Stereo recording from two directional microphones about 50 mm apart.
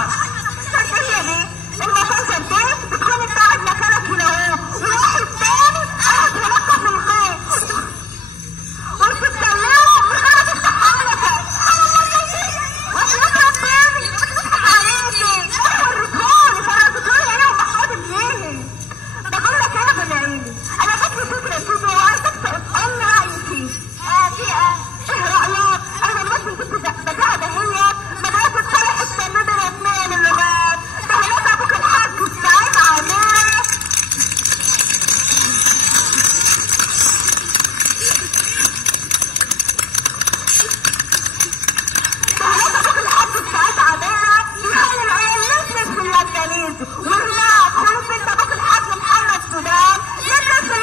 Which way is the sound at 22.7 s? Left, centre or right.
Left.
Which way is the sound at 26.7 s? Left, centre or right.
Centre.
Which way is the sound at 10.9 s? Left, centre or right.
Left.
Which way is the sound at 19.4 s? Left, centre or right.
Left.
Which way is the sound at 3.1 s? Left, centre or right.
Centre.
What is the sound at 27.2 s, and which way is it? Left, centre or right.
Vehicle, left.